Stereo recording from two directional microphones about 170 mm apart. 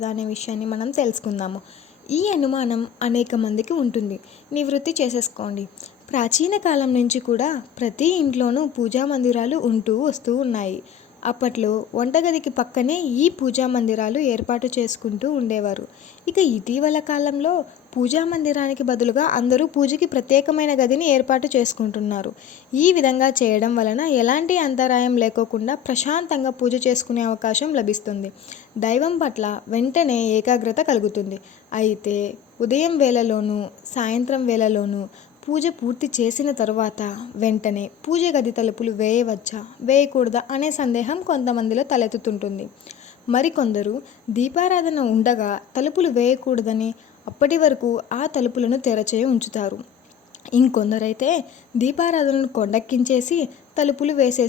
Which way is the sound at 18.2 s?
45° left (ahead or behind).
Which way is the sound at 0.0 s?
45° left (ahead or behind).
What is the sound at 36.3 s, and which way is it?
A woman's voice, 45° left (ahead or behind).